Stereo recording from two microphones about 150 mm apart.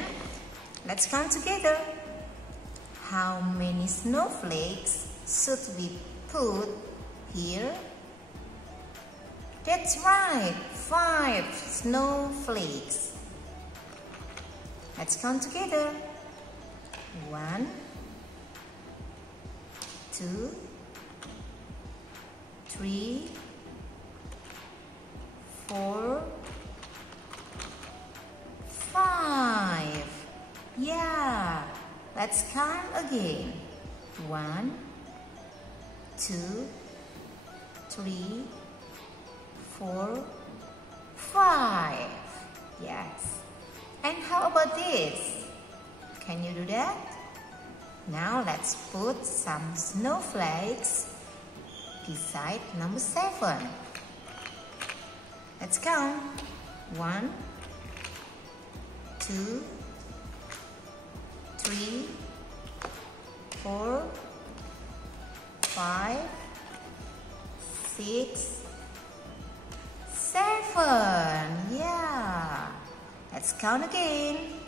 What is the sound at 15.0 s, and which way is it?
A woman's voice, 20° left (ahead or behind).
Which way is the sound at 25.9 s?
10° left (ahead or behind).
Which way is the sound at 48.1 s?
15° left (ahead or behind).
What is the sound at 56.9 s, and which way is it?
Speech, 10° left (ahead or behind).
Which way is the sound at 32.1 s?
20° left (ahead or behind).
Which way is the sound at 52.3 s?
20° left (ahead or behind).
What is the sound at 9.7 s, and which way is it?
A woman's voice, 15° left (ahead or behind).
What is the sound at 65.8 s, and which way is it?
Speech, 10° left (ahead or behind).